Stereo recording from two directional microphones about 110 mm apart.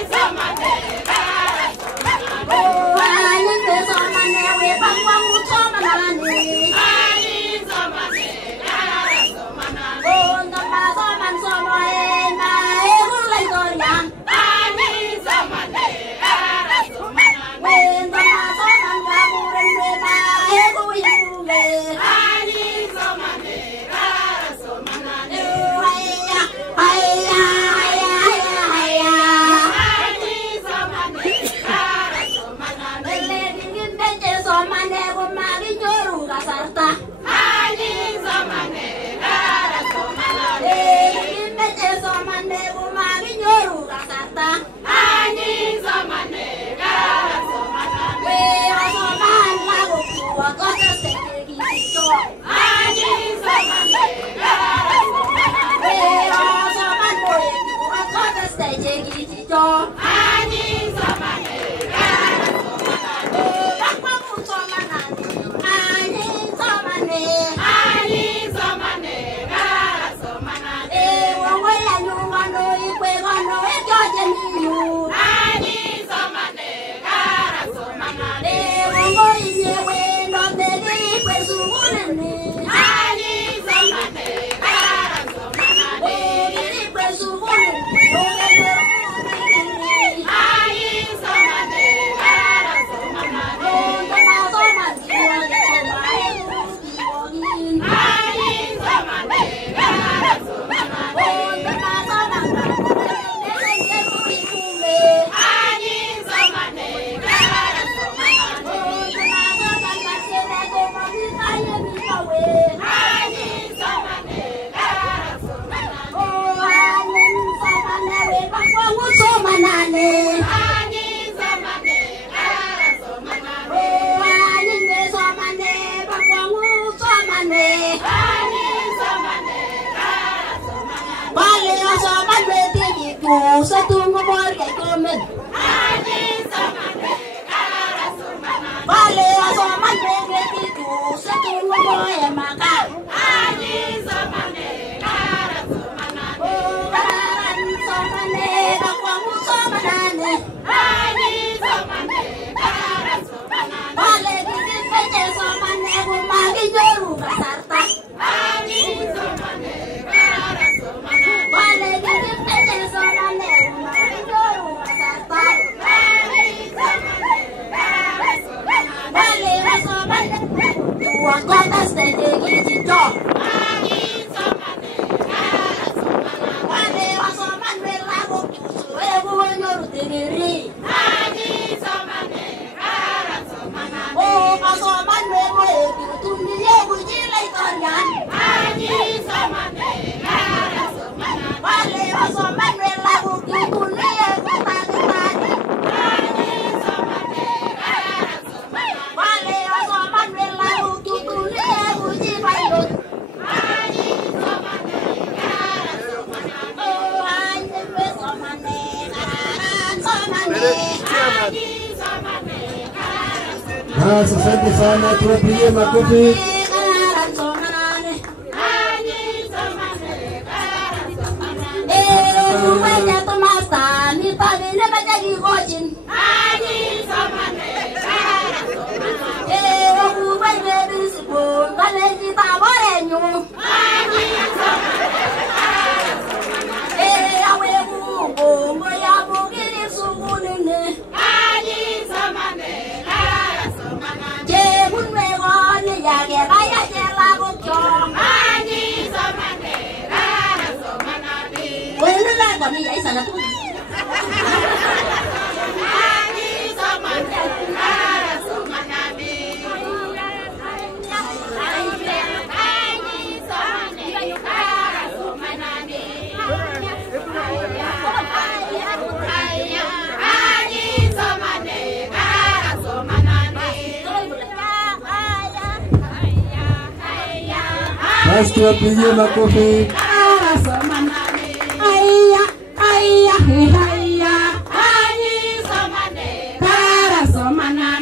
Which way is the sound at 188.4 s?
10° right (ahead or behind).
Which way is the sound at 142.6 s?
5° right (ahead or behind).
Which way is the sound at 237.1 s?
15° right (ahead or behind).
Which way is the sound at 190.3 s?
Centre (ahead or behind).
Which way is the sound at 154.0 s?
15° right (ahead or behind).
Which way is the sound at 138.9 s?
5° right (ahead or behind).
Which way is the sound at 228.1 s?
5° right (ahead or behind).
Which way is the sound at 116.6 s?
15° right (ahead or behind).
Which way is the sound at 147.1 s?
15° right (ahead or behind).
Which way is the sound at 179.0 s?
10° right (ahead or behind).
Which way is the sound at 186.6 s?
30° right (ahead or behind).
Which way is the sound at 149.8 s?
15° right (ahead or behind).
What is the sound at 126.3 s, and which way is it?
Child singing, 15° right (ahead or behind).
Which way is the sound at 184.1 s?
20° right (ahead or behind).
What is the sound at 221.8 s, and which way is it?
Music, 15° right (ahead or behind).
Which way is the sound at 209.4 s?
5° right (ahead or behind).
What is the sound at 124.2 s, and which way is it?
Child singing, 15° right (ahead or behind).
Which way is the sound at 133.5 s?
Centre (ahead or behind).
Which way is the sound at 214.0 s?
10° right (ahead or behind).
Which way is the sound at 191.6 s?
10° right (ahead or behind).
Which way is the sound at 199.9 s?
10° right (ahead or behind).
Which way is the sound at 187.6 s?
20° right (ahead or behind).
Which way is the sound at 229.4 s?
10° right (ahead or behind).